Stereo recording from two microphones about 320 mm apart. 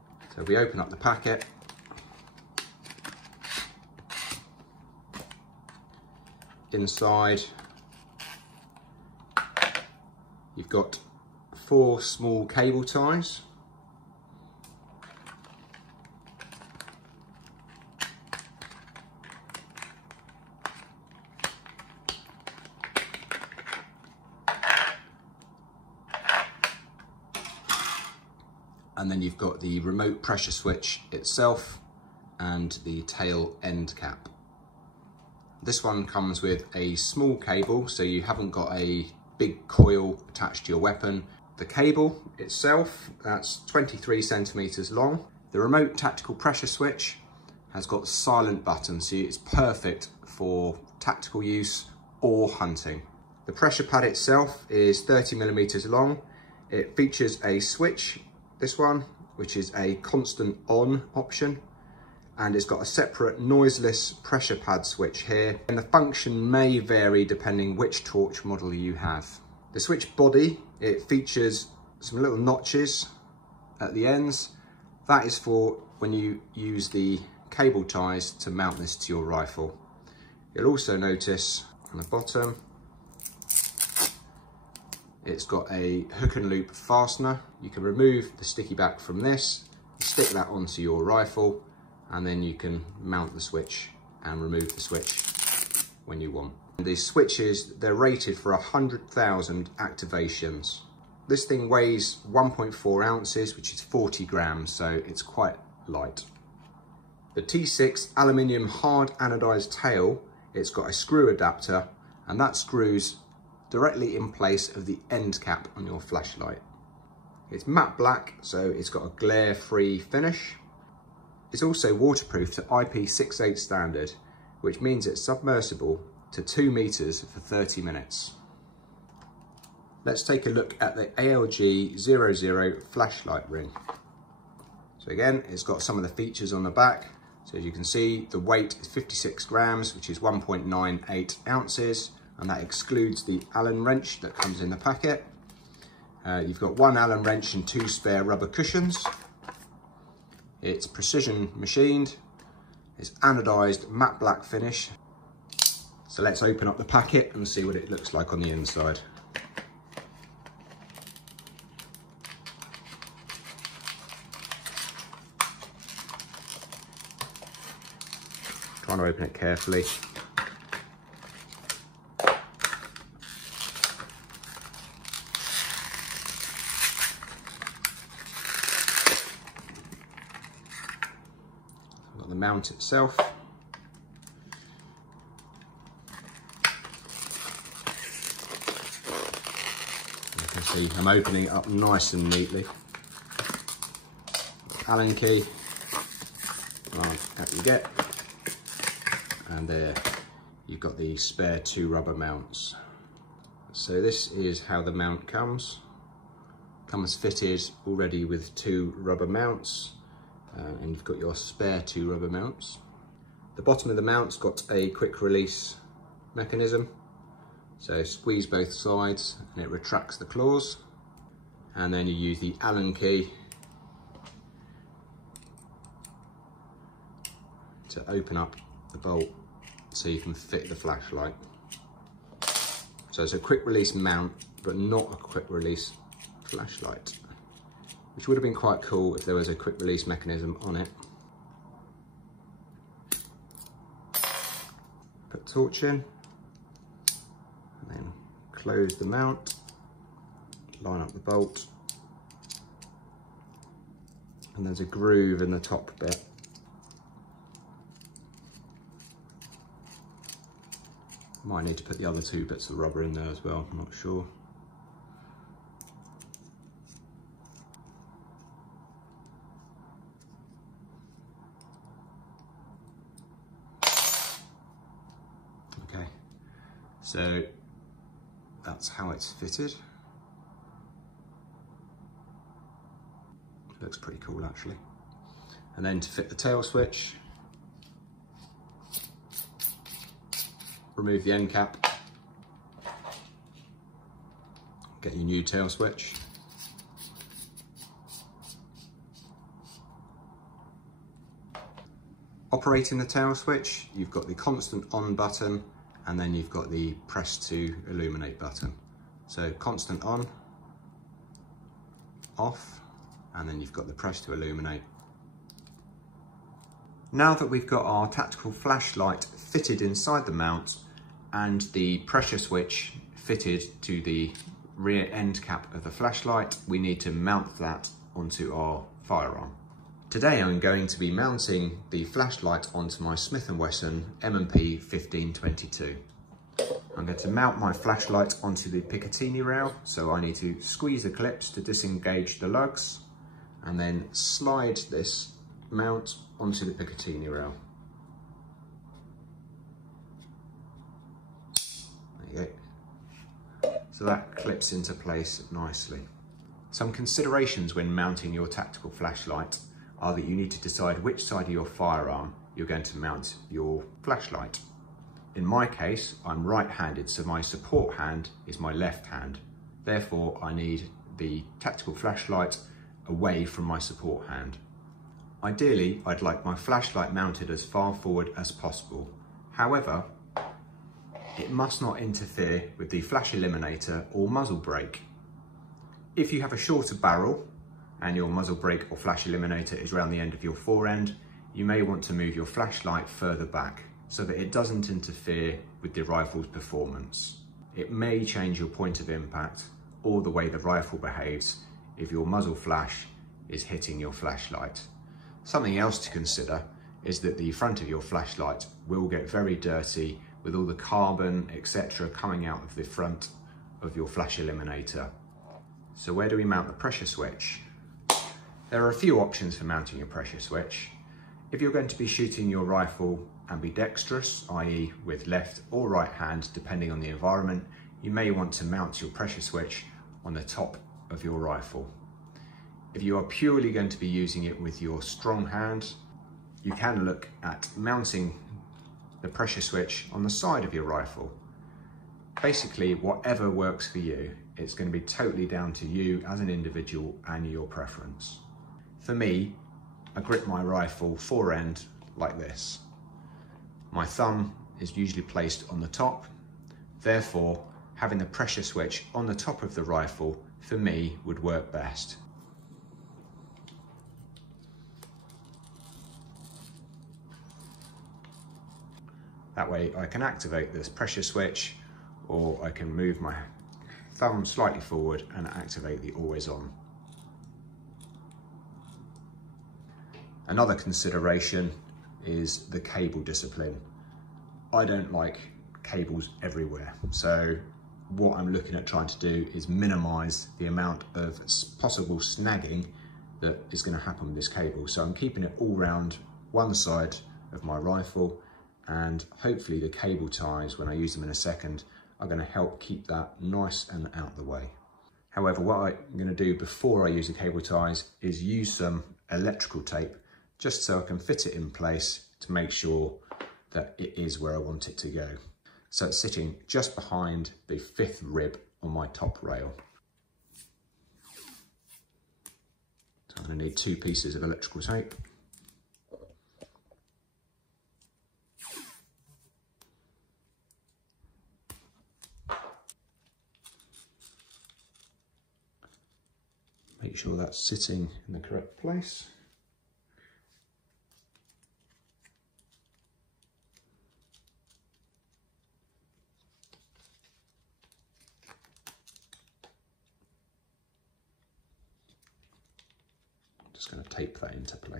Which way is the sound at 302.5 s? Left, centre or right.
Centre.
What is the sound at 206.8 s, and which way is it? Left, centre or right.
Speech, centre.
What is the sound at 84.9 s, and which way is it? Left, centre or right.
Speech, centre.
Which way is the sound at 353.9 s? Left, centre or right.
Centre.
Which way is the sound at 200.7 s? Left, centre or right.
Centre.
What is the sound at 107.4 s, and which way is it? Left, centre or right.
Speech, centre.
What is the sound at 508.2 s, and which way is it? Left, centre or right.
Speech, centre.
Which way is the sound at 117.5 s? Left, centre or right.
Centre.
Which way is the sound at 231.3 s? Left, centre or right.
Centre.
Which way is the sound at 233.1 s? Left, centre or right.
Centre.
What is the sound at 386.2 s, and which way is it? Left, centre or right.
Speech, centre.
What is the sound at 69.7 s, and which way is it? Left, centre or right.
Speech, centre.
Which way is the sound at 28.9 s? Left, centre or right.
Centre.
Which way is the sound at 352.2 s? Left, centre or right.
Centre.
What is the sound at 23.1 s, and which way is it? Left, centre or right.
Typing, centre.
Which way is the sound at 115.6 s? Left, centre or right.
Centre.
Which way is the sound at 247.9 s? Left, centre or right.
Centre.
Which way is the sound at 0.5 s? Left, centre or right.
Centre.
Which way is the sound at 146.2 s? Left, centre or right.
Centre.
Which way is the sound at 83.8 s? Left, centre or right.
Centre.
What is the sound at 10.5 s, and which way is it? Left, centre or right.
Speech, centre.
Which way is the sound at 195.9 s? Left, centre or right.
Centre.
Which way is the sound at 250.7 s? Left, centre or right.
Centre.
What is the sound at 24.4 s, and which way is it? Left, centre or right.
Coin, centre.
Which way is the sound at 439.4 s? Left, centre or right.
Centre.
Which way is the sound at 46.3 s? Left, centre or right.
Centre.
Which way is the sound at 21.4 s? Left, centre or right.
Centre.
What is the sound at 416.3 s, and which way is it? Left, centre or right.
Speech, centre.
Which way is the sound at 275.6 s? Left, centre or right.
Centre.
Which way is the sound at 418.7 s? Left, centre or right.
Centre.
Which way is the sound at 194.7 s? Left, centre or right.
Centre.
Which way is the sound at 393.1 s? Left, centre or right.
Centre.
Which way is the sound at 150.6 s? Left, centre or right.
Centre.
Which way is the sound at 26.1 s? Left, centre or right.
Centre.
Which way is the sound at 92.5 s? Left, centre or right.
Centre.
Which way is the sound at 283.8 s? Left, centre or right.
Centre.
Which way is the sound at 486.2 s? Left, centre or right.
Centre.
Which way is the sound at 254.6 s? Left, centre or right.
Centre.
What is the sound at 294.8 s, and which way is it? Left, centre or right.
Speech, centre.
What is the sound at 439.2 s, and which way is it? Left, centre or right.
Speech, centre.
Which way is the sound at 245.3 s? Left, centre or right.
Centre.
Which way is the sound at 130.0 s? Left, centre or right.
Centre.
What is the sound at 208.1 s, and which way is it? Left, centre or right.
Speech, centre.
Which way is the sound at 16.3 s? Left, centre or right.
Centre.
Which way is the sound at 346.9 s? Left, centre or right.
Centre.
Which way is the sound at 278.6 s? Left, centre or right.
Centre.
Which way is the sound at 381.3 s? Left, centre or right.
Centre.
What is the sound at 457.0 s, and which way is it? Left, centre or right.
Speech, centre.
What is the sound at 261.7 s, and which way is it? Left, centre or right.
Speech, centre.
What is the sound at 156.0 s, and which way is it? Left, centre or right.
Speech, centre.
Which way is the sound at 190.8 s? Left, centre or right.
Centre.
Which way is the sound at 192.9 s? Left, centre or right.
Centre.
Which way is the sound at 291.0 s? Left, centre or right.
Centre.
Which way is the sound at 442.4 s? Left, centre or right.
Centre.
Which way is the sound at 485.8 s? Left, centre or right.
Centre.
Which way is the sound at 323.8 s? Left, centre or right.
Centre.